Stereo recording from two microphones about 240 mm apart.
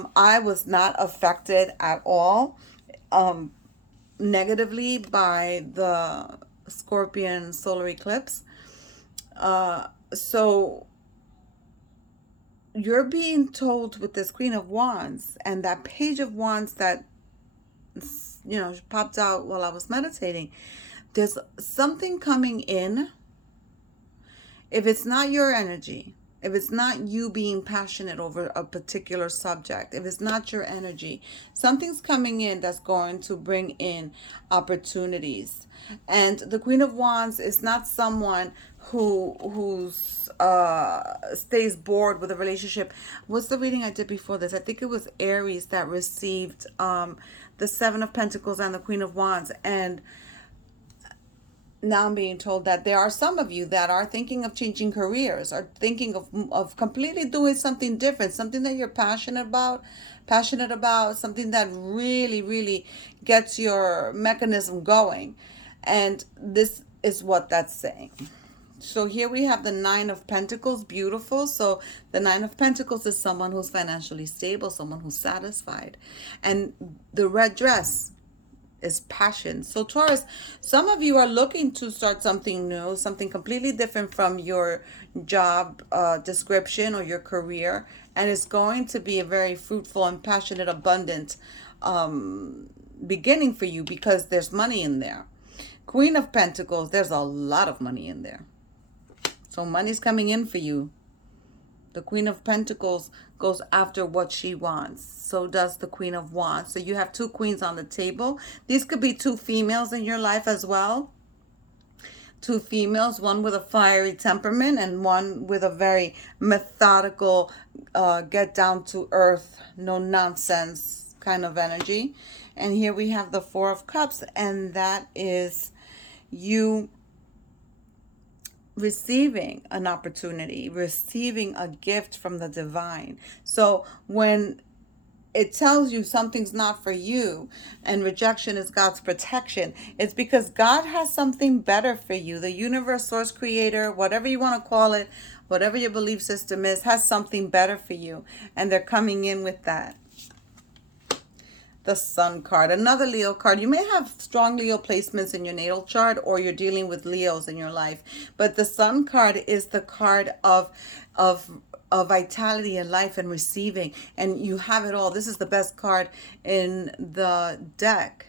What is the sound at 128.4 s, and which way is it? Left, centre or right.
A woman's voice, centre.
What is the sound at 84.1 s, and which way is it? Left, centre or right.
Speech, centre.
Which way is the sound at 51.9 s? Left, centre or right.
Centre.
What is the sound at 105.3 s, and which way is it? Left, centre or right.
Speech, centre.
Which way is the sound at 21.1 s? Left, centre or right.
Centre.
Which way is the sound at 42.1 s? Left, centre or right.
Centre.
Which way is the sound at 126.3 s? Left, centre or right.
Centre.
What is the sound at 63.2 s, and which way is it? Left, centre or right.
Speech, centre.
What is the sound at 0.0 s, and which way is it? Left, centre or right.
Speech, centre.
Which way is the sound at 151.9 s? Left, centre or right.
Centre.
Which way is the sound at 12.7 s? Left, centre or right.
Centre.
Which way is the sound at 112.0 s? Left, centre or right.
Centre.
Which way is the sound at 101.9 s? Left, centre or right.
Right.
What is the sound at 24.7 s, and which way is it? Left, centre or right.
A woman's voice, centre.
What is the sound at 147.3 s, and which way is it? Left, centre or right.
A woman's voice, centre.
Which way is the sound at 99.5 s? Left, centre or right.
Centre.